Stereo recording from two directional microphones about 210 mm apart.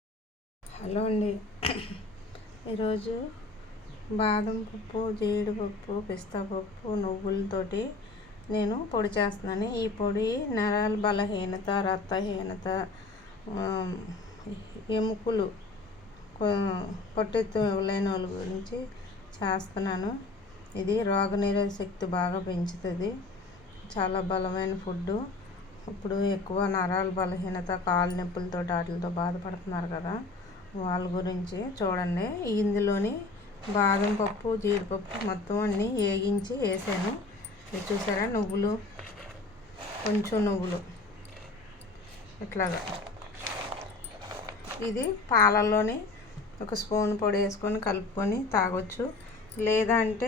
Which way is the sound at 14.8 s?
20° left (ahead or behind).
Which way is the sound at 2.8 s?
25° left (ahead or behind).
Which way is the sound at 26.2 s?
20° left (ahead or behind).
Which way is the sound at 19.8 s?
20° left (ahead or behind).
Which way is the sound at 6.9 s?
20° left (ahead or behind).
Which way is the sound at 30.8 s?
20° left (ahead or behind).